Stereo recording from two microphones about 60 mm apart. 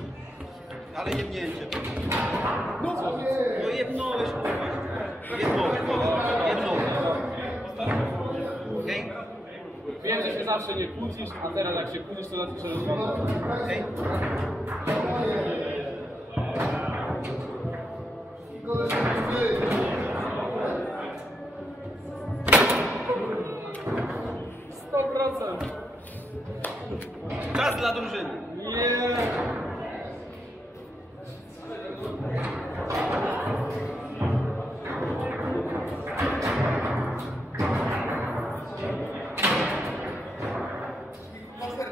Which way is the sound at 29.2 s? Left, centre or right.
Centre.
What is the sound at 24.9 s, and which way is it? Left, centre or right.
A woman's voice, right.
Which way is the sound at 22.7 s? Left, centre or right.
Centre.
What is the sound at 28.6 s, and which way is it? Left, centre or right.
A man's voice, right.